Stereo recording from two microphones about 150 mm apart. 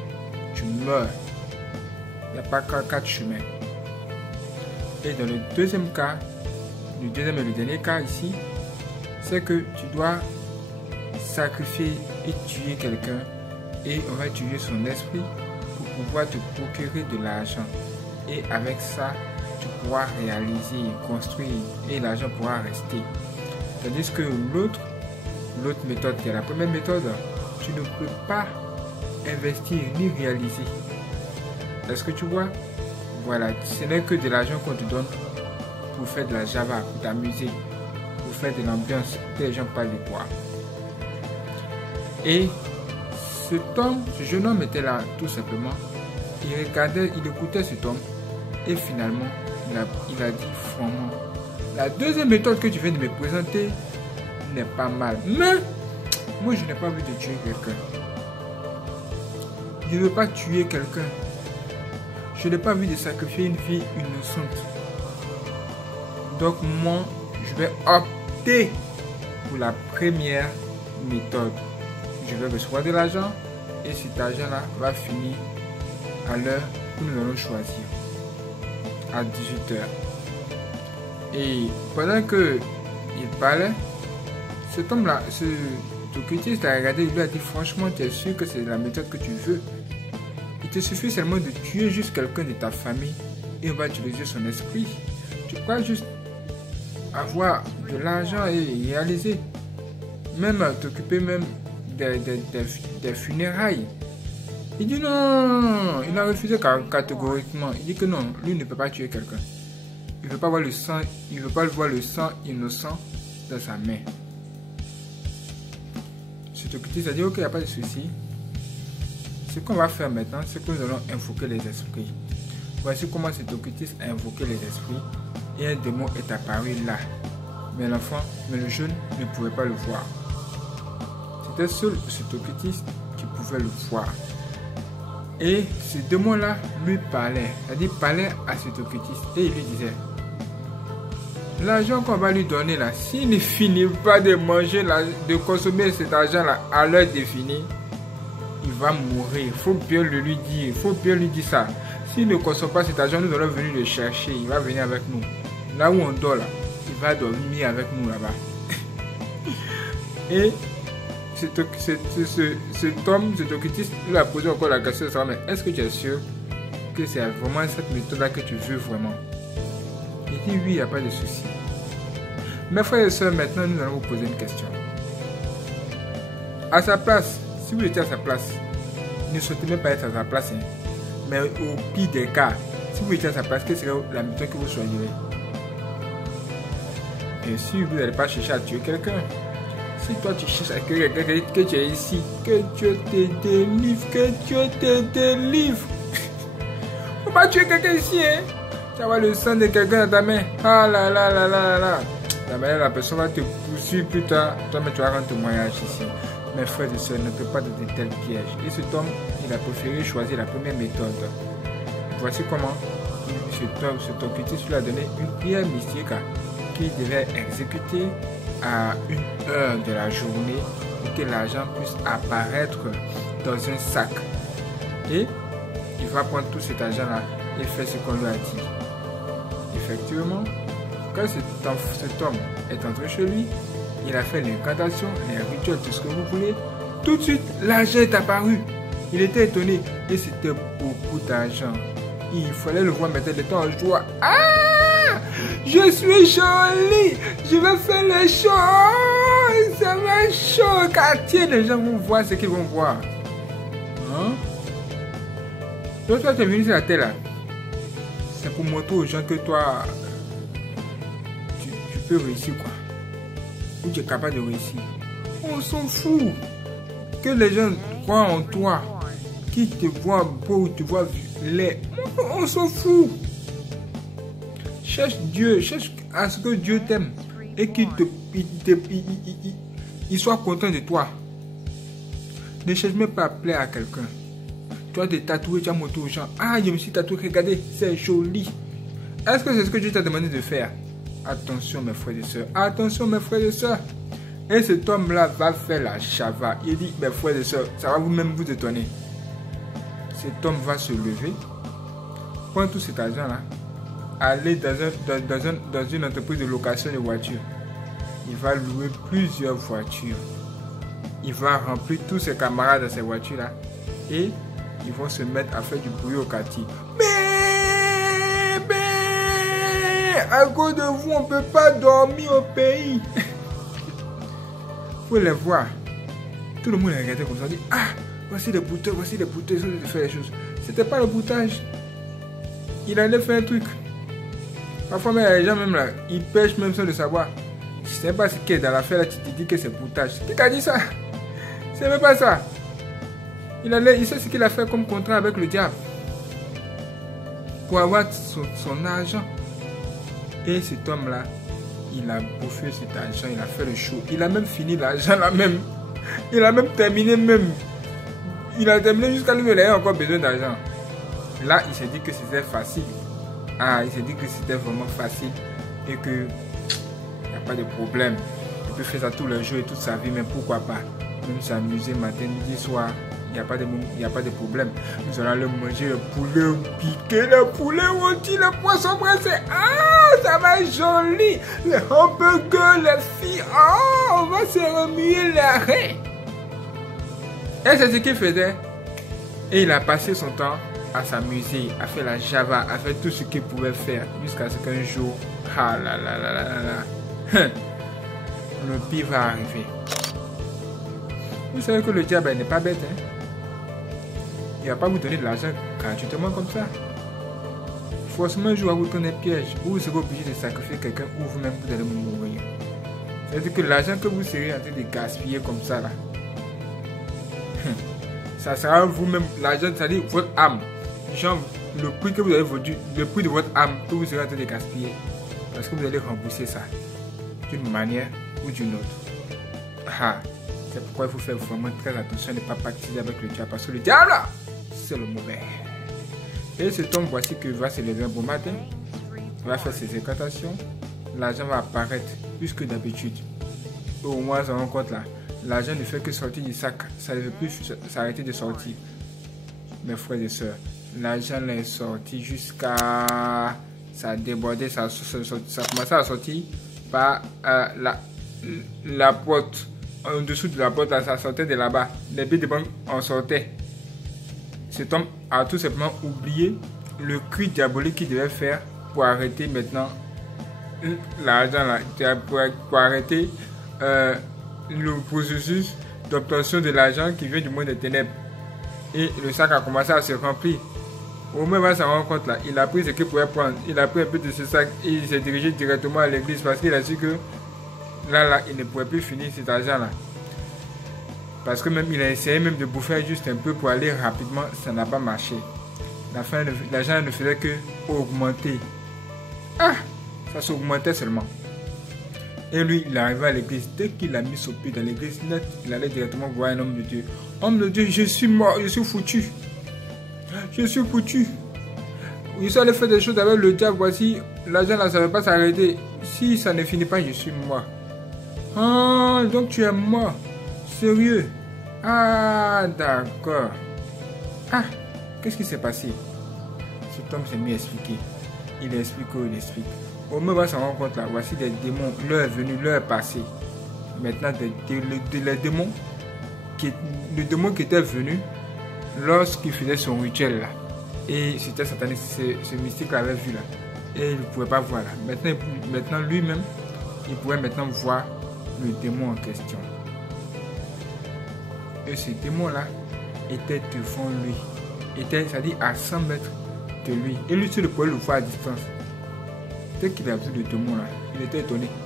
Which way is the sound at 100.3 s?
10° right (ahead or behind).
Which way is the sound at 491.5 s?
10° right (ahead or behind).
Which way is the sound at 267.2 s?
15° right (ahead or behind).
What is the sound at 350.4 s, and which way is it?
Speech, 15° right (ahead or behind).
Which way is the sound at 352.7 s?
15° right (ahead or behind).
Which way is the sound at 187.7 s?
15° right (ahead or behind).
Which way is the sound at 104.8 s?
15° right (ahead or behind).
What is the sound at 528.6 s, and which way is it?
Speech, 15° right (ahead or behind).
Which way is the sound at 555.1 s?
15° right (ahead or behind).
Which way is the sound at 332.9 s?
15° right (ahead or behind).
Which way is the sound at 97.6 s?
10° right (ahead or behind).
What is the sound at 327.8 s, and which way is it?
Speech, 15° right (ahead or behind).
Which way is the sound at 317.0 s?
20° right (ahead or behind).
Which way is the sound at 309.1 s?
15° right (ahead or behind).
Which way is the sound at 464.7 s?
15° right (ahead or behind).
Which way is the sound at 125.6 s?
15° right (ahead or behind).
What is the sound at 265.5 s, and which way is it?
Speech, 15° right (ahead or behind).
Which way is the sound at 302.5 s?
15° right (ahead or behind).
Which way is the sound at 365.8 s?
15° right (ahead or behind).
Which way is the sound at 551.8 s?
15° right (ahead or behind).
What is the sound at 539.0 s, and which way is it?
Speech, 15° right (ahead or behind).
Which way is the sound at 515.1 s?
15° right (ahead or behind).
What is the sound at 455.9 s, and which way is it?
A man's voice, 15° right (ahead or behind).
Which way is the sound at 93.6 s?
15° right (ahead or behind).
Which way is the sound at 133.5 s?
5° right (ahead or behind).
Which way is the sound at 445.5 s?
15° right (ahead or behind).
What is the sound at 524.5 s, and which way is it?
Speech, 15° right (ahead or behind).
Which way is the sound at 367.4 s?
10° right (ahead or behind).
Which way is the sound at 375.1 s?
15° right (ahead or behind).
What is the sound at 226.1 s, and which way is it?
Speech, 10° right (ahead or behind).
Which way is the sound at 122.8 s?
10° right (ahead or behind).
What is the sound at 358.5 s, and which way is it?
Speech, 20° right (ahead or behind).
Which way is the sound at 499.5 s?
15° right (ahead or behind).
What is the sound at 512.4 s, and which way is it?
Speech, 15° right (ahead or behind).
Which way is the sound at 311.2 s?
15° right (ahead or behind).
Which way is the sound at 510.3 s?
15° right (ahead or behind).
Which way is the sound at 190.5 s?
15° right (ahead or behind).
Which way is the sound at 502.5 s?
15° right (ahead or behind).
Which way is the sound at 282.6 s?
15° right (ahead or behind).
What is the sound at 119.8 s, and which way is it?
Speech, 15° right (ahead or behind).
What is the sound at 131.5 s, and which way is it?
Speech, 15° right (ahead or behind).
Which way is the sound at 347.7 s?
15° right (ahead or behind).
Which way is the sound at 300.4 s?
15° right (ahead or behind).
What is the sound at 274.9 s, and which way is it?
Speech, 10° right (ahead or behind).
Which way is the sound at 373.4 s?
15° right (ahead or behind).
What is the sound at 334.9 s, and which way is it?
Speech, 10° right (ahead or behind).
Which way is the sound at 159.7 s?
15° right (ahead or behind).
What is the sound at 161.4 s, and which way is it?
A man's voice, 15° right (ahead or behind).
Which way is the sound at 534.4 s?
15° right (ahead or behind).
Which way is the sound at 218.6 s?
10° right (ahead or behind).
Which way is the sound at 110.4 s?
10° right (ahead or behind).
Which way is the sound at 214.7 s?
15° right (ahead or behind).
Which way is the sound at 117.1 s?
15° right (ahead or behind).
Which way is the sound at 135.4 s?
15° right (ahead or behind).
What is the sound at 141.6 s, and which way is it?
A man's voice, 10° right (ahead or behind).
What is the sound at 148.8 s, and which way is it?
A man's voice, 5° right (ahead or behind).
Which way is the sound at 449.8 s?
15° right (ahead or behind).